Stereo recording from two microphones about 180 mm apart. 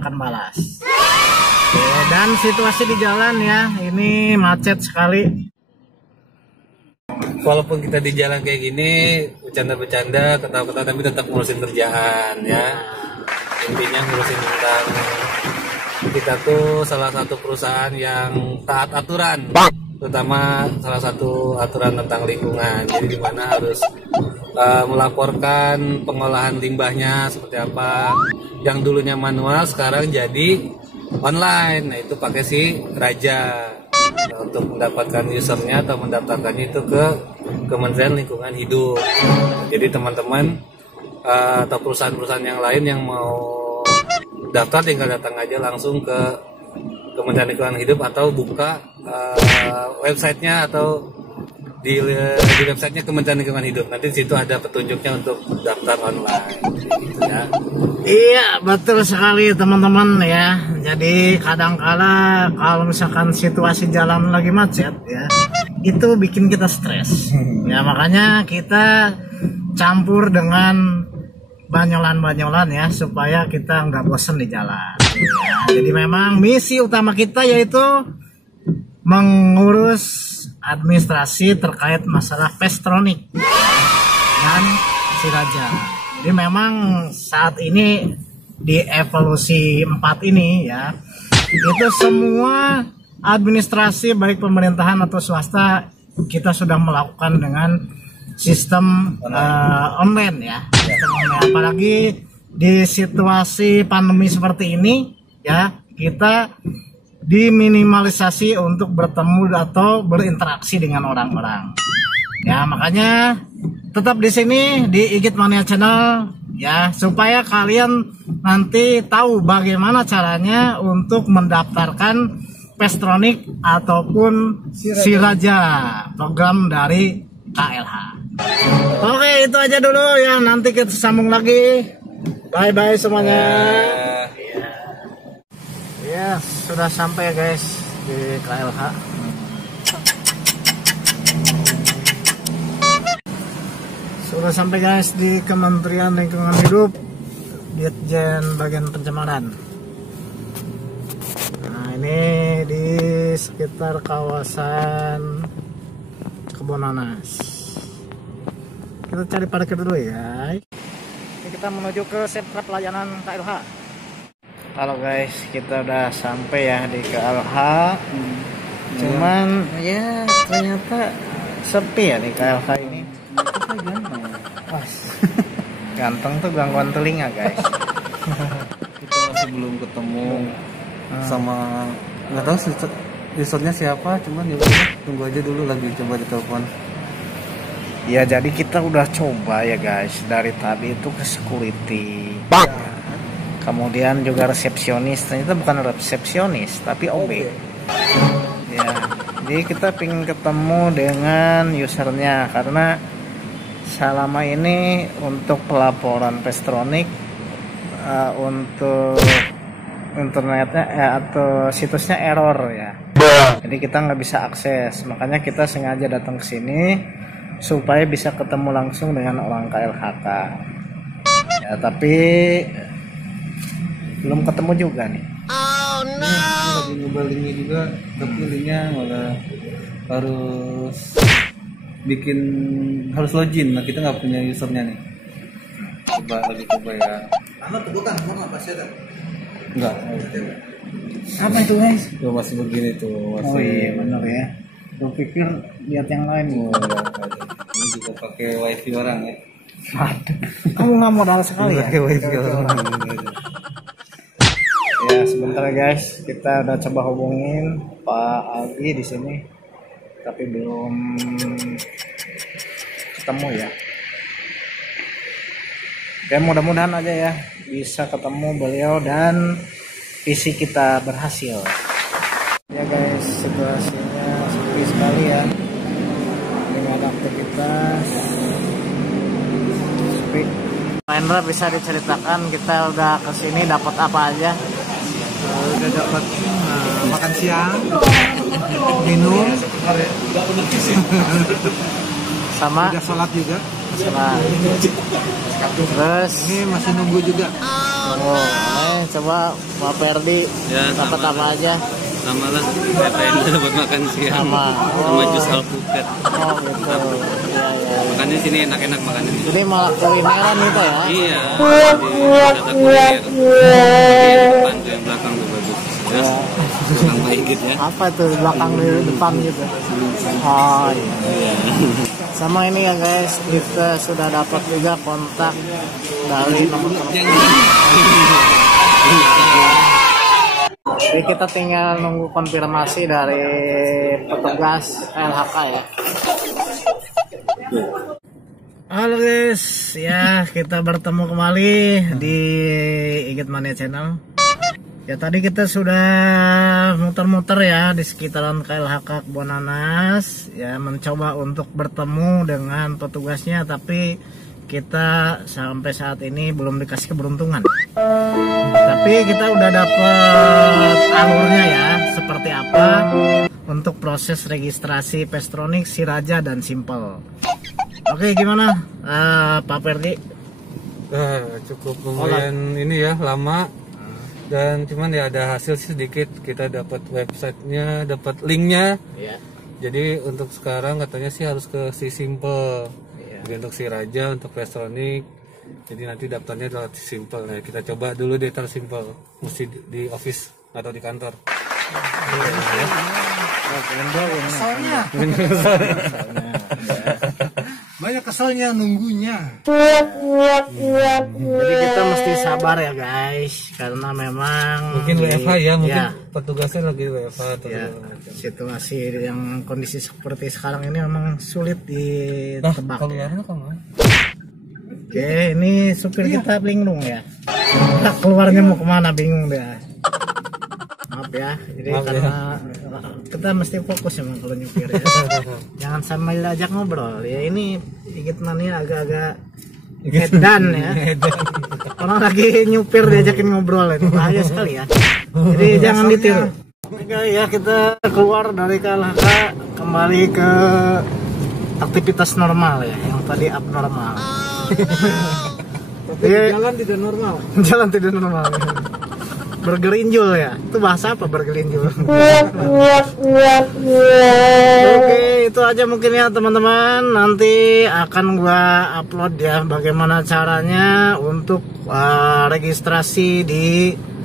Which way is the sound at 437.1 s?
Centre (ahead or behind).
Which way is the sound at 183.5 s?
15° right (ahead or behind).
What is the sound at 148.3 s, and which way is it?
Speech, centre (ahead or behind).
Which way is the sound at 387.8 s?
20° right (ahead or behind).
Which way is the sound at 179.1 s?
Centre (ahead or behind).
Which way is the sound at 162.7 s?
Centre (ahead or behind).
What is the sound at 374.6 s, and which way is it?
Speech, 15° right (ahead or behind).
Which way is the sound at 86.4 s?
5° left (ahead or behind).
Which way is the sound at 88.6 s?
Centre (ahead or behind).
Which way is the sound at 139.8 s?
Centre (ahead or behind).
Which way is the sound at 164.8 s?
5° left (ahead or behind).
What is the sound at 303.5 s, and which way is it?
Speech, 20° right (ahead or behind).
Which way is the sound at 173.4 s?
Centre (ahead or behind).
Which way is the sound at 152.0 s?
20° right (ahead or behind).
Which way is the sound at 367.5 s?
Centre (ahead or behind).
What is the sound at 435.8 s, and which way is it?
Speech, 10° left (ahead or behind).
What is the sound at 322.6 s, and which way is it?
Speech, 20° right (ahead or behind).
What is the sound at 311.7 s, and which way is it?
Speech, centre (ahead or behind).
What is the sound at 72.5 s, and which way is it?
Speech, centre (ahead or behind).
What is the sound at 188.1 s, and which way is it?
Speech, 5° right (ahead or behind).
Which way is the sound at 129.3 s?
5° left (ahead or behind).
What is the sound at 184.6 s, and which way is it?
Speech, centre (ahead or behind).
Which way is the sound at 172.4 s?
20° left (ahead or behind).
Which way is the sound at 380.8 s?
25° right (ahead or behind).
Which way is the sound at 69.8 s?
Centre (ahead or behind).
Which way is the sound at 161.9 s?
Centre (ahead or behind).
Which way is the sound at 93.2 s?
Centre (ahead or behind).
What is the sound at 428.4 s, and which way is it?
Speech, 15° left (ahead or behind).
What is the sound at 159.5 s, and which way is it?
Speech, 10° right (ahead or behind).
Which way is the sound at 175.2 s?
20° right (ahead or behind).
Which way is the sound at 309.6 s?
25° right (ahead or behind).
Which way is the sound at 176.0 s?
5° left (ahead or behind).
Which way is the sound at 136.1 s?
5° right (ahead or behind).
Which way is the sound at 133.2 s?
25° left (ahead or behind).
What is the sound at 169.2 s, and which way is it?
Speech, 5° left (ahead or behind).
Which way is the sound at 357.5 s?
Centre (ahead or behind).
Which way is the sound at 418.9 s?
10° left (ahead or behind).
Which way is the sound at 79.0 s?
Centre (ahead or behind).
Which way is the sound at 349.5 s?
Centre (ahead or behind).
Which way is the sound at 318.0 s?
15° right (ahead or behind).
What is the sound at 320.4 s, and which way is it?
Speech, 15° right (ahead or behind).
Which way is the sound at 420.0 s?
Centre (ahead or behind).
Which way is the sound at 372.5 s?
20° right (ahead or behind).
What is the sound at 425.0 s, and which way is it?
Speech, centre (ahead or behind).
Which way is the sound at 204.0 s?
5° right (ahead or behind).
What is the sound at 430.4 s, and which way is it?
Speech, 10° left (ahead or behind).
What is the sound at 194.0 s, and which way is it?
Speech, centre (ahead or behind).